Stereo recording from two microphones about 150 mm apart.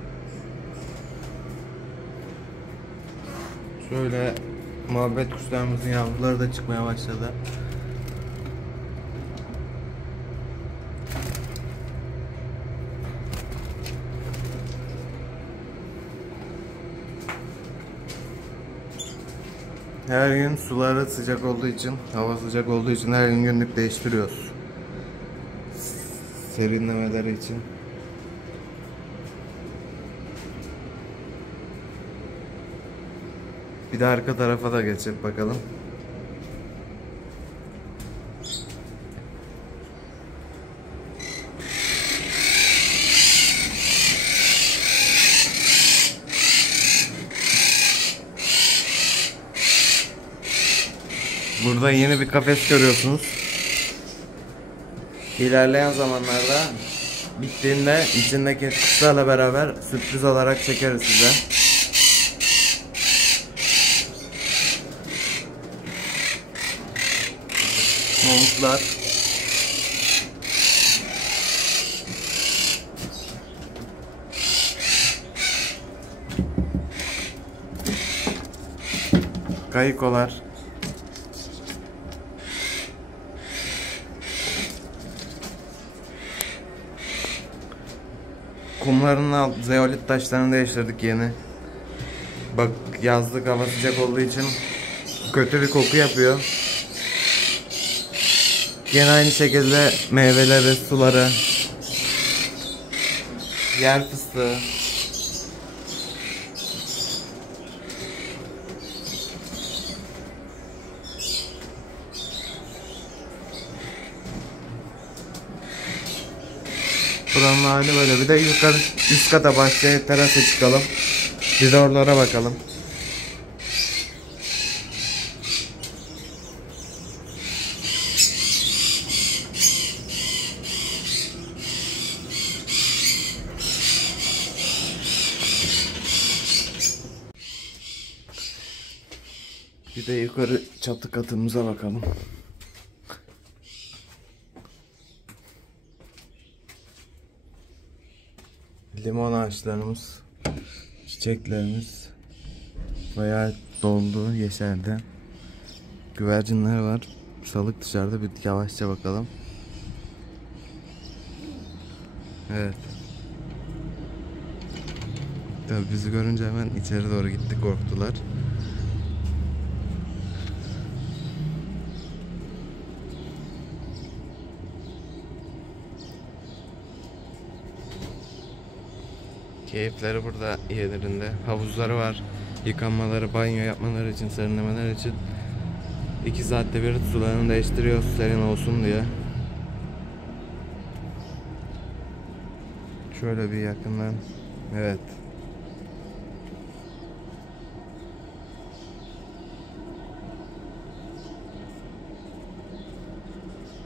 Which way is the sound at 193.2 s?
15° right (ahead or behind).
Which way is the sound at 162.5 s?
10° right (ahead or behind).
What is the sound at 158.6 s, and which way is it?
Speech, 30° right (ahead or behind).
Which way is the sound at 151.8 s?
40° right (ahead or behind).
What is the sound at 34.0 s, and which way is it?
A man's voice, 15° left (ahead or behind).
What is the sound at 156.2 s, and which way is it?
Speech, 30° right (ahead or behind).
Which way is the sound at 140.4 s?
25° left (ahead or behind).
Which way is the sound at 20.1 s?
20° right (ahead or behind).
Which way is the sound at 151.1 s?
40° right (ahead or behind).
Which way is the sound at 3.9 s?
Centre (ahead or behind).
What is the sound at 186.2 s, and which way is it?
Speech, 5° right (ahead or behind).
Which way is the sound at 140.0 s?
10° left (ahead or behind).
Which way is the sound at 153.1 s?
30° right (ahead or behind).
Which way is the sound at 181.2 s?
10° right (ahead or behind).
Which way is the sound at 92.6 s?
5° right (ahead or behind).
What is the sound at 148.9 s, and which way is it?
Speech, 30° right (ahead or behind).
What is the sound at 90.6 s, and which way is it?
A man's voice, 10° right (ahead or behind).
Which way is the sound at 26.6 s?
55° right (ahead or behind).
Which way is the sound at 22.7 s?
45° right (ahead or behind).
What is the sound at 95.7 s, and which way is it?
Speech, 20° right (ahead or behind).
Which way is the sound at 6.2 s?
25° right (ahead or behind).